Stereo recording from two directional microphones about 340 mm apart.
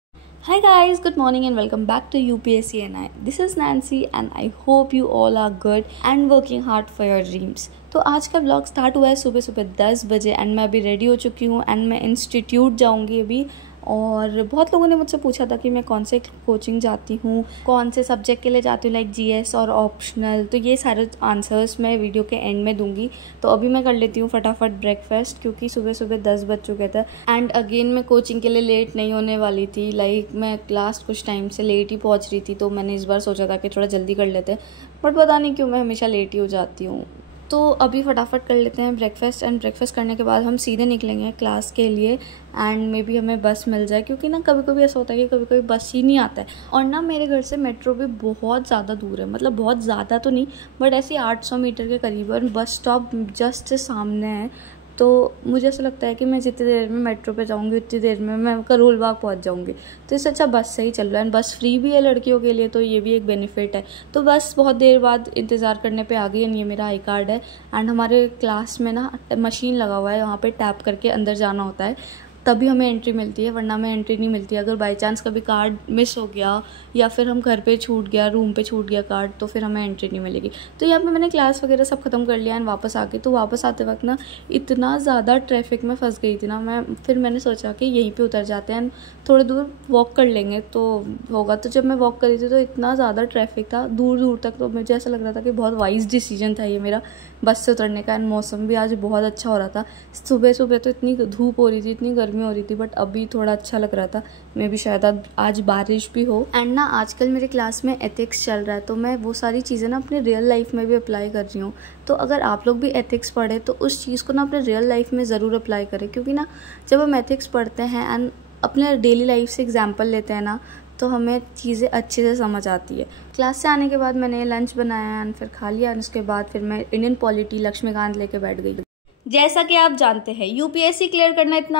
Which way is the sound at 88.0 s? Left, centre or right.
Centre.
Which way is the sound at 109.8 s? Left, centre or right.
Centre.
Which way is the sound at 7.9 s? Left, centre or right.
Centre.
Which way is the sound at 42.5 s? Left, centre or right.
Centre.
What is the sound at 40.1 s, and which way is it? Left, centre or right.
Speech, centre.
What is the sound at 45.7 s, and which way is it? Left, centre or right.
A woman's voice, centre.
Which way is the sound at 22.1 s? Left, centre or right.
Centre.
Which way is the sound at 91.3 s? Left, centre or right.
Centre.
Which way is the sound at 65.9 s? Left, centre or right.
Centre.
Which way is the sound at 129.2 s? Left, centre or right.
Centre.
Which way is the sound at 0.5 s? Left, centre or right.
Centre.